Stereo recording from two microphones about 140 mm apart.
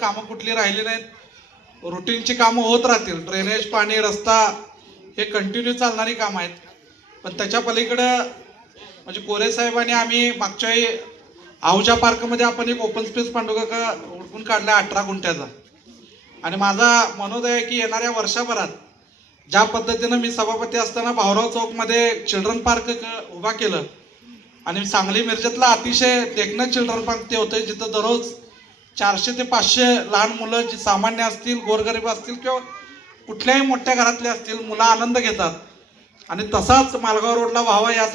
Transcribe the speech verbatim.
कामं कुठली राहिली नाहीत, रुटीनची कामं होत राहतील. ड्रेनेज, पाणी, रस्ता हे कंटिन्यू चालणारी कामं आहेत. पण त्याच्या पलीकडं म्हणजे कोरे साहेबांनी आम्ही मागच्या आहुजा पार्कमध्ये आपण एक ओपन स्पेस पांडुका उडकून काढला अठरा गुंठ्याचा. आणि माझा मनोदय आहे की येणाऱ्या वर्षभरात ज्या पद्धतीनं मी सभापती असताना भाऊराव चौकमध्ये चिल्ड्रन पार्क उभा केलं आणि सांगली मिरजेतला अतिशय देखणं चिल्ड्रन पार्क ते होतं, जिथं दररोज चारशे ते पाचशे लहान मुलं जी सामान्य असतील, गोरगरीब असतील किंवा कुठल्याही मोठ्या घरातले असतील, मुलं आनंद घेतात. आणि तसाच मालगाव रोडला व्हावा या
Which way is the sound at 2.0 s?
25° left (ahead or behind).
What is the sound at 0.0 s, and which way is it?
A man's voice, 25° left (ahead or behind).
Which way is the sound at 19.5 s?
20° left (ahead or behind).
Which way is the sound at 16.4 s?
20° left (ahead or behind).